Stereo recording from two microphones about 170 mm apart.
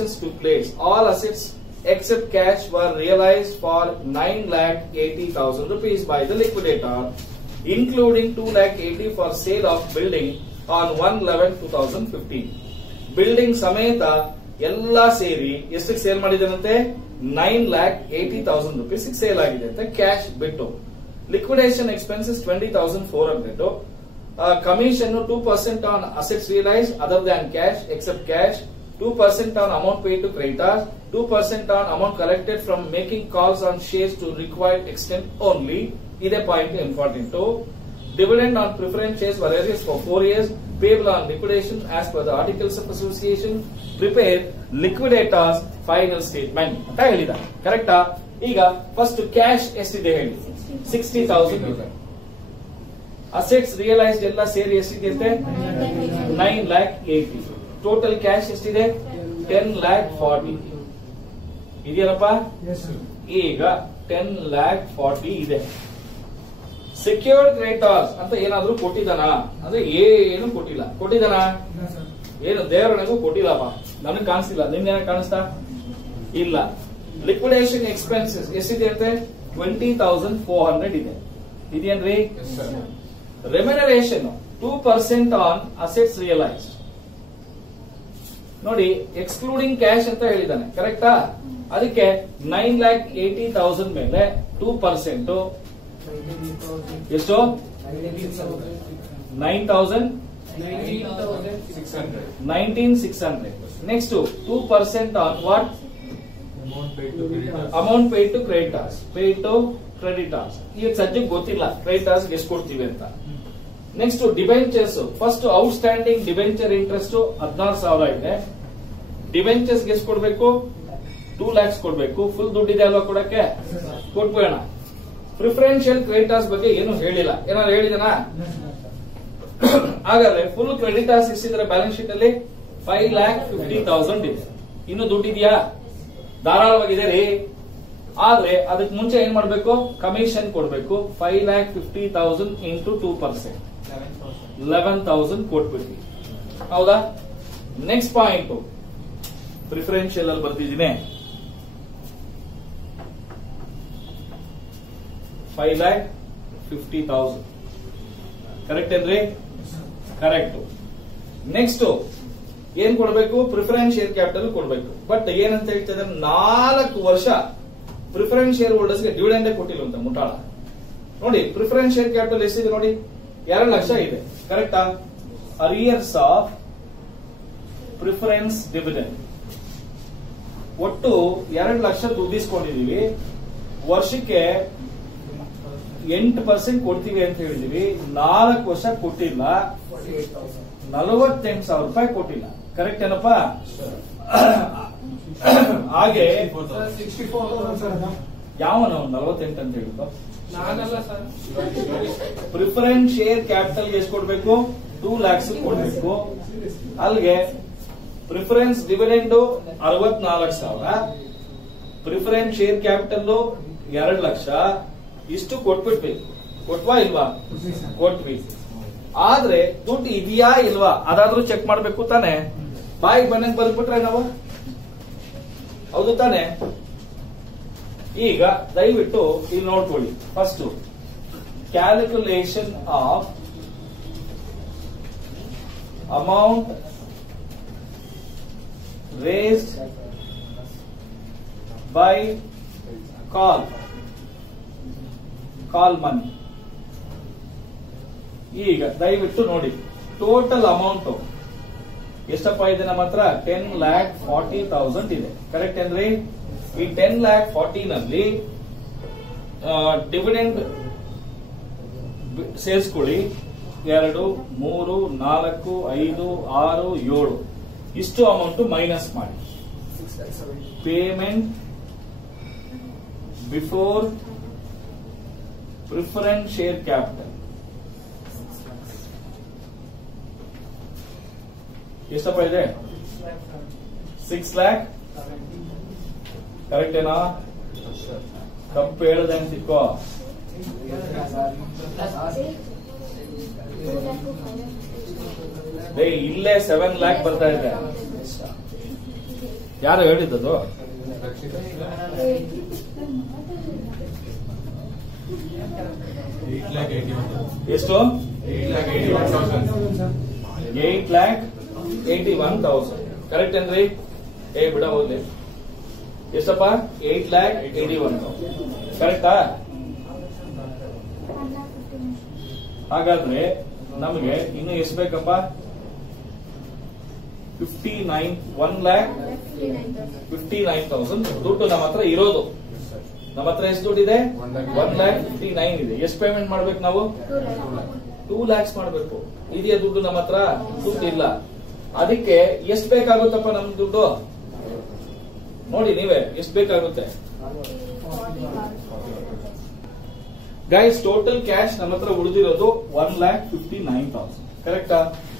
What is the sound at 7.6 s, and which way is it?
Speech, 15° left (ahead or behind).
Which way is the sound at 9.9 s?
15° left (ahead or behind).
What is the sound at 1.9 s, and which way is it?
Speech, 15° left (ahead or behind).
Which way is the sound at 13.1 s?
15° left (ahead or behind).